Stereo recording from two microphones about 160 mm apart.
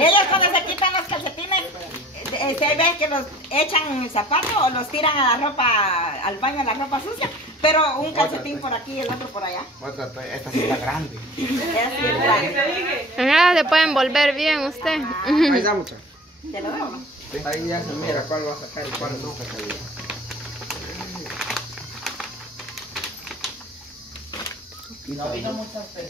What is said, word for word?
Ellos cuando se quitan los calcetines, se ve que los echan en el zapato o los tiran a la ropa, al baño, a la ropa sucia, pero un calcetín por aquí y el otro por allá. Esta sí está grande. Esta sí es grande. Ah, se pueden volver bien usted. Ahí está mucha. ¿Te lo veo? Sí. Ahí ya se mira cuál va a sacar y cuál no. No vino muchas personas.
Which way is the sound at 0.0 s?
30° left (ahead or behind).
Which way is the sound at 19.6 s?
5° right (ahead or behind).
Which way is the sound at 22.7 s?
Centre (ahead or behind).